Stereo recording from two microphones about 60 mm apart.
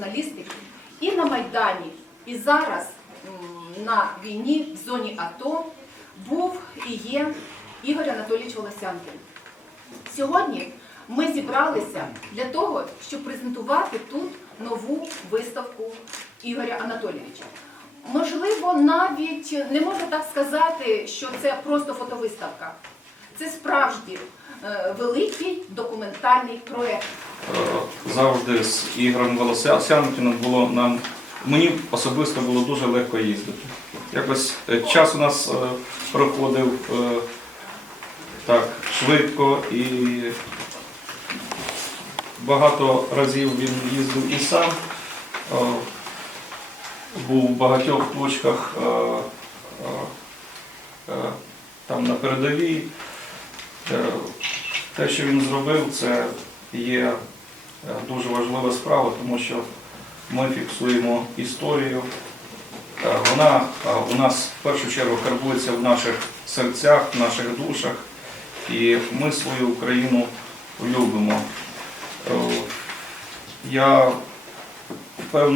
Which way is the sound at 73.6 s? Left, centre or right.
Centre.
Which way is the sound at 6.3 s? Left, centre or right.
Centre.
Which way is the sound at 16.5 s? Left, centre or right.
Left.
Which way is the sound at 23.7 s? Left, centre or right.
Centre.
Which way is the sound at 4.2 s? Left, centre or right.
Left.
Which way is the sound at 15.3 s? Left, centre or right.
Centre.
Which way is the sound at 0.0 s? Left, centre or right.
Left.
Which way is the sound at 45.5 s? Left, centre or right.
Right.